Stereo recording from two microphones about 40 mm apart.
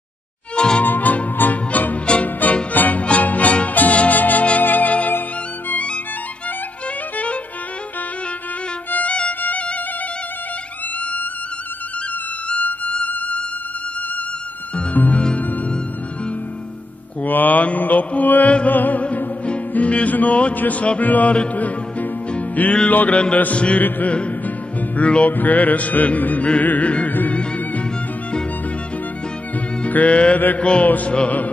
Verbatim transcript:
Cuando pueda mis noches hablarte y logren decirte lo que eres en mí, que de cosas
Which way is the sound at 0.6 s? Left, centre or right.
Left.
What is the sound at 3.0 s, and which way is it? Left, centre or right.
Music, left.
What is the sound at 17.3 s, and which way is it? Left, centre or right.
Mantra, left.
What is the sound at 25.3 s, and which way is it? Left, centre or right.
Mantra, left.